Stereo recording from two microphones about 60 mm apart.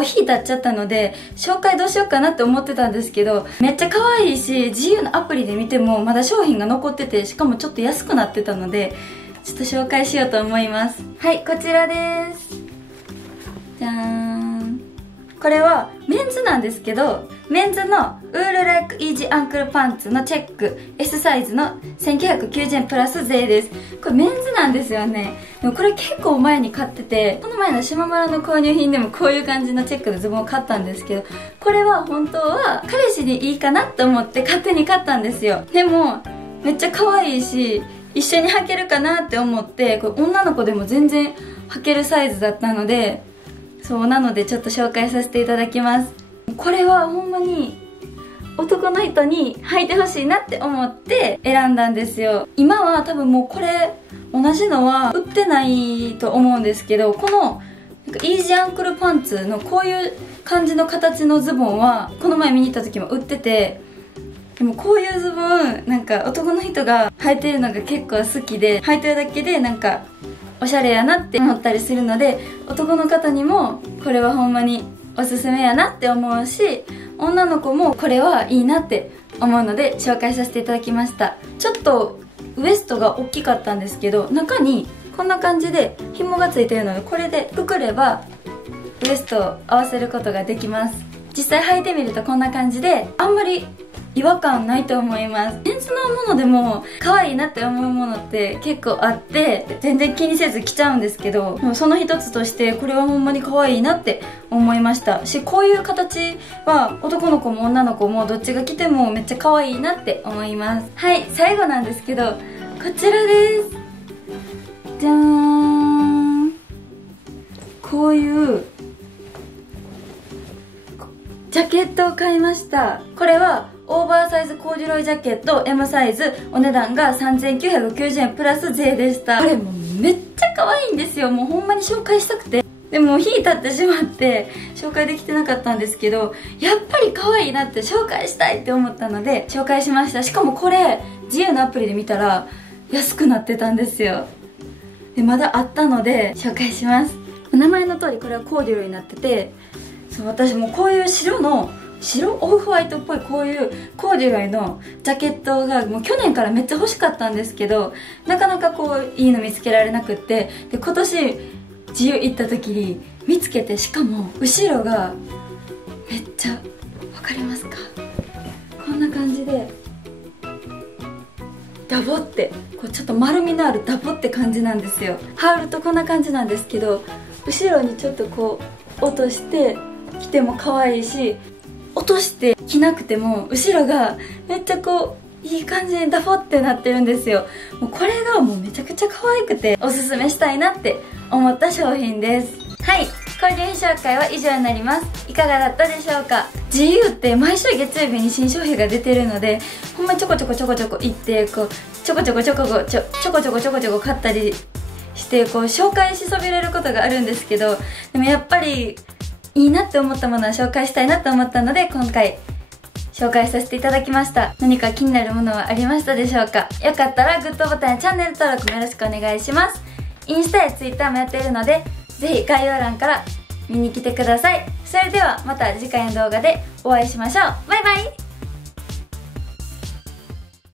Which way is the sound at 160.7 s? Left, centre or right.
Left.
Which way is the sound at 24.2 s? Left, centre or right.
Right.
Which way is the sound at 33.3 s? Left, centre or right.
Centre.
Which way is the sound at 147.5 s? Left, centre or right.
Right.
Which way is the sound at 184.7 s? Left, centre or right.
Left.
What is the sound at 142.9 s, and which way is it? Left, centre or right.
A woman's voice, left.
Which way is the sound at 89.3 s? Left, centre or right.
Centre.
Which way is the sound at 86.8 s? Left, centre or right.
Left.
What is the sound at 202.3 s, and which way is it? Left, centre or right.
A woman's voice, centre.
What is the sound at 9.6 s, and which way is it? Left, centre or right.
Speech, left.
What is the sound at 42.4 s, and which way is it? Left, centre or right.
Speech, centre.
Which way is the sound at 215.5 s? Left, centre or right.
Centre.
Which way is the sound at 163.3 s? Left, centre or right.
Left.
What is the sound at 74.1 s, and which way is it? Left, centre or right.
Speech, left.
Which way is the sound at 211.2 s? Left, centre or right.
Centre.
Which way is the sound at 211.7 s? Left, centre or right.
Centre.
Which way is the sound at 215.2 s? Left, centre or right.
Centre.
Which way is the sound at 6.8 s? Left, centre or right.
Centre.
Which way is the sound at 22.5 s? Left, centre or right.
Centre.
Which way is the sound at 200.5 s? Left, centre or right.
Centre.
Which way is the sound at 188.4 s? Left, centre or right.
Left.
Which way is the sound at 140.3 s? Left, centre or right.
Left.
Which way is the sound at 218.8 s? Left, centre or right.
Centre.